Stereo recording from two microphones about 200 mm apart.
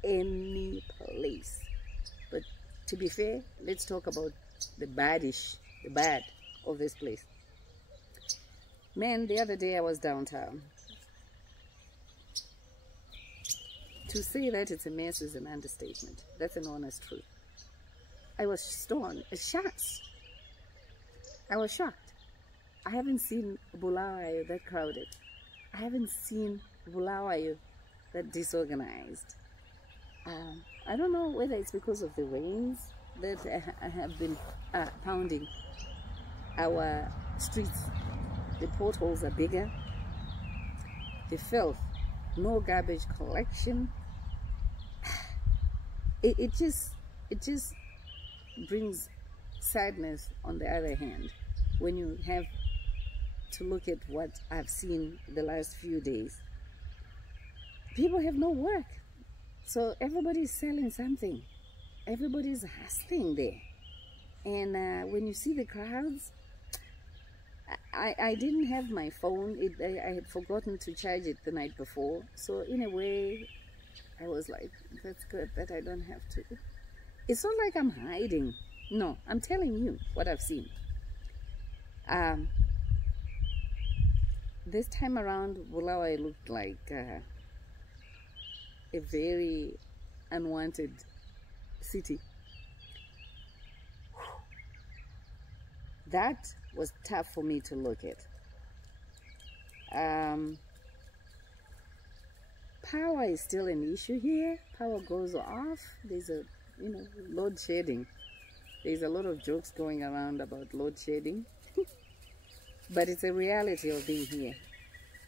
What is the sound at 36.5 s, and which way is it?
Speech, 15° left (ahead or behind).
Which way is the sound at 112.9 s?
15° left (ahead or behind).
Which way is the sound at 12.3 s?
45° right (ahead or behind).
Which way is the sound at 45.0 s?
15° left (ahead or behind).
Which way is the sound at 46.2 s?
15° left (ahead or behind).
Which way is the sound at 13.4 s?
40° right (ahead or behind).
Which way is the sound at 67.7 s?
15° left (ahead or behind).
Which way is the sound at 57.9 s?
15° left (ahead or behind).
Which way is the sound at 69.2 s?
15° left (ahead or behind).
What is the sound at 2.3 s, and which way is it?
Speech, 15° left (ahead or behind).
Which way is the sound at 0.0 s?
15° left (ahead or behind).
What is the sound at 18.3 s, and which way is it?
A woman's voice, 15° left (ahead or behind).